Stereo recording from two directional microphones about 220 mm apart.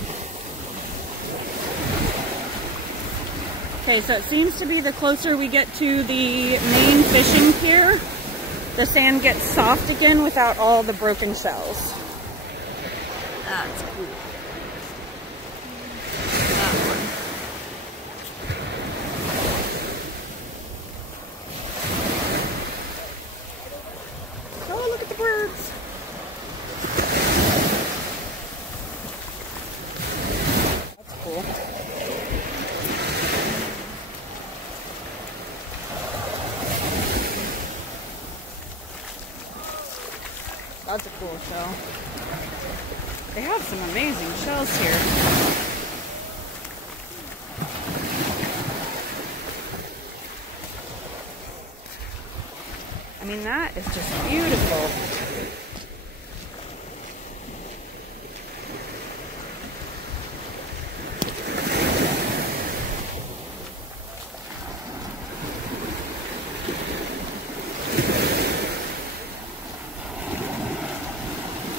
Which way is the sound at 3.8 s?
20° right (ahead or behind).